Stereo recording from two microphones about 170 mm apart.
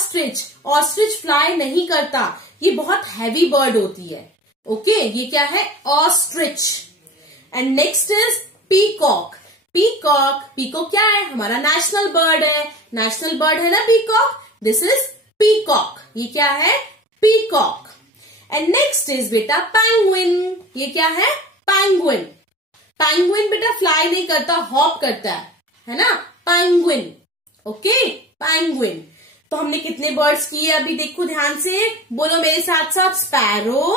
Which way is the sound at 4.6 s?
20° left (ahead or behind).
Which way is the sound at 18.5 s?
20° left (ahead or behind).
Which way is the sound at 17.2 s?
20° left (ahead or behind).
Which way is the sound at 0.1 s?
20° left (ahead or behind).